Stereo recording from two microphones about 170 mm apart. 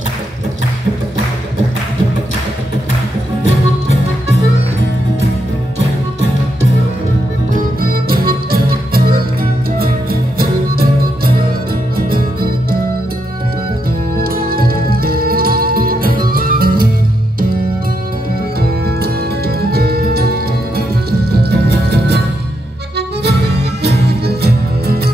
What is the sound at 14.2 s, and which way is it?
Music, 60° right (ahead or behind).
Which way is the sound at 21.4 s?
70° right (ahead or behind).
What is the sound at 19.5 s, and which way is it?
Music, 65° right (ahead or behind).